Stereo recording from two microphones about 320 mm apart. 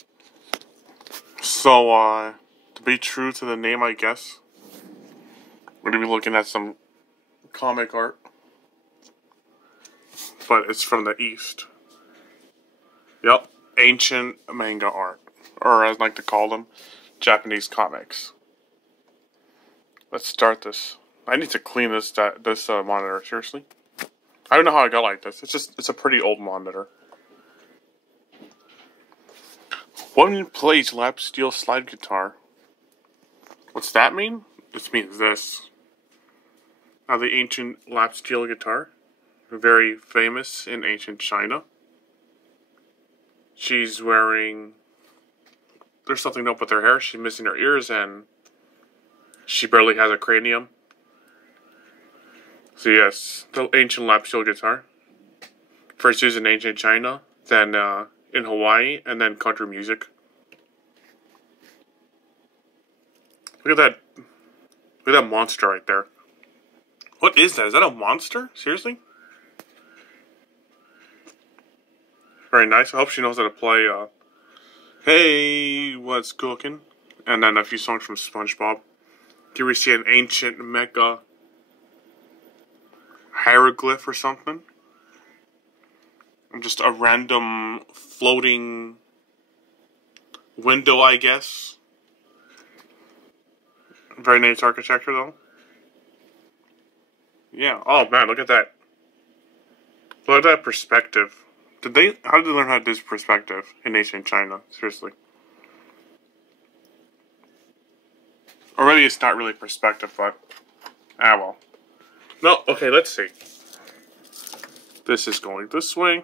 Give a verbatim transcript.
So, uh, to be true to the name, I guess, we're going to be looking at some comic art. But it's from the East. Yep, ancient manga art. Or as I like to call them, Japanese comics. Let's start this. I need to clean this this uh, monitor, seriously. I don't know how I got like this. It's just, it's a pretty old monitor. Woman plays lap steel slide guitar. What's that mean? This means this. Now the ancient lap steel guitar. Very famous in ancient China. She's wearing... There's something up with her hair. She's missing her ears and she barely has a cranium. So yes, the ancient lap steel guitar. First used in ancient China, then uh, in Hawaii, and then country music. Look at that. Look at that monster right there. What is that? Is that a monster? Seriously? Very nice. I hope she knows how to play, uh, Hey, What's Cooking? And then a few songs from SpongeBob. Here we see an ancient mecha hieroglyph or something. Just a random floating window, I guess. Very nice architecture, though. Yeah. Oh, man, look at that. Look at that perspective. Did they, how did they learn how to do this perspective in ancient China? Seriously. Already it's not really perspective, but, ah well. No, okay, let's see. This is going this way.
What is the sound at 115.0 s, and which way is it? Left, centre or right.
Speech, centre.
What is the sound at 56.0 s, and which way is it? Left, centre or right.
Speech, centre.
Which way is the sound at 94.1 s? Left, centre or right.
Centre.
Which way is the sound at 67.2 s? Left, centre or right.
Centre.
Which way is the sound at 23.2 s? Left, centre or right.
Centre.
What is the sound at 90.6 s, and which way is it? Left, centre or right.
Speech, centre.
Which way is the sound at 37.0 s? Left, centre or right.
Centre.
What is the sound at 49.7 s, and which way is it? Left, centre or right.
Speech, centre.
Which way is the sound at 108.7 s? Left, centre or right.
Centre.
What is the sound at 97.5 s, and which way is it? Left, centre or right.
Speech, centre.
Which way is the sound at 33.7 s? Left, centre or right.
Centre.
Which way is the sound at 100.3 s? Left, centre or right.
Centre.